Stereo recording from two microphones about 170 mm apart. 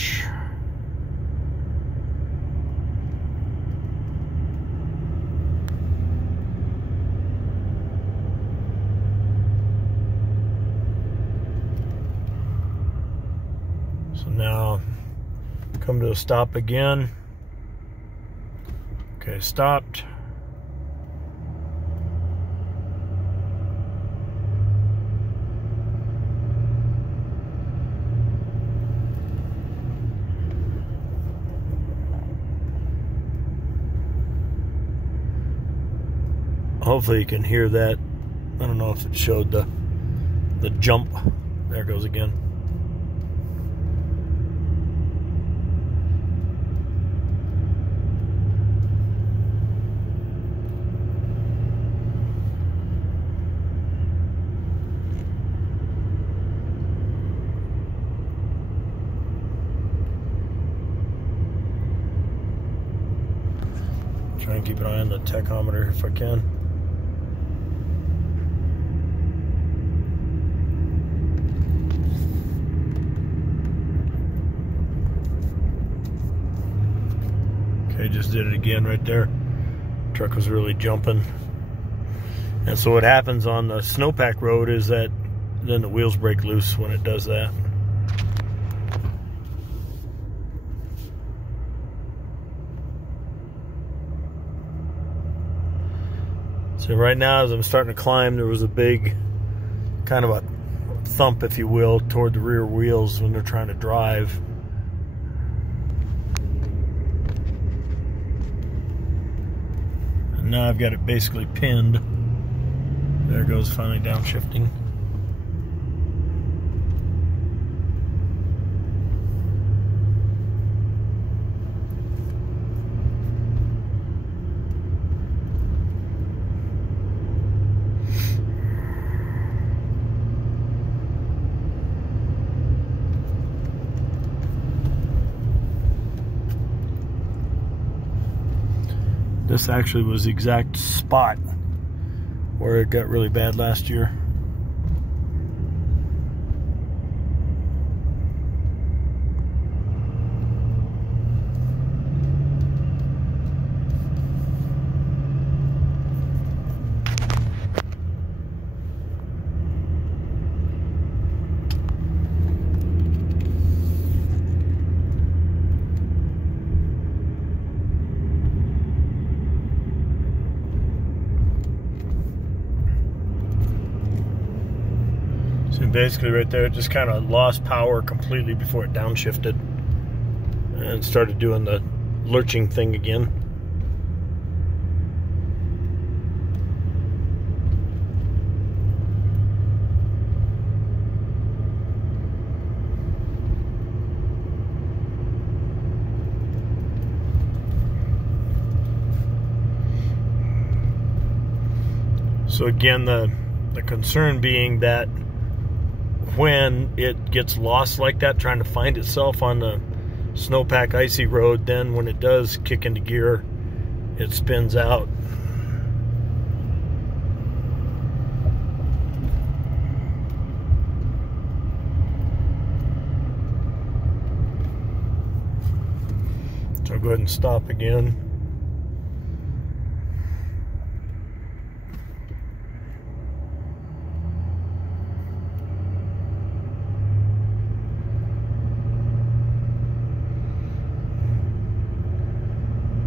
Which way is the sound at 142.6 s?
20° right (ahead or behind).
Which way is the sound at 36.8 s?
20° right (ahead or behind).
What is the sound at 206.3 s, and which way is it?
Speech, 10° right (ahead or behind).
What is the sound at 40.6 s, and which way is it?
Speech, 15° right (ahead or behind).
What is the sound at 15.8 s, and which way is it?
Speech, centre (ahead or behind).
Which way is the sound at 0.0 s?
Centre (ahead or behind).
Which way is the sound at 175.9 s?
Centre (ahead or behind).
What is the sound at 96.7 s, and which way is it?
Speech, 10° right (ahead or behind).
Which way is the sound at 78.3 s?
Centre (ahead or behind).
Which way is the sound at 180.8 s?
5° right (ahead or behind).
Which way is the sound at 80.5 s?
5° right (ahead or behind).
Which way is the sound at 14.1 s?
10° right (ahead or behind).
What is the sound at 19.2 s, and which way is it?
Speech, 5° right (ahead or behind).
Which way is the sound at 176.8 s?
Centre (ahead or behind).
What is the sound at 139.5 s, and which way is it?
Speech, 10° right (ahead or behind).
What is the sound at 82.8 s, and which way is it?
Speech, 15° right (ahead or behind).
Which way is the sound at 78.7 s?
10° left (ahead or behind).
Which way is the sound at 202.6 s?
5° right (ahead or behind).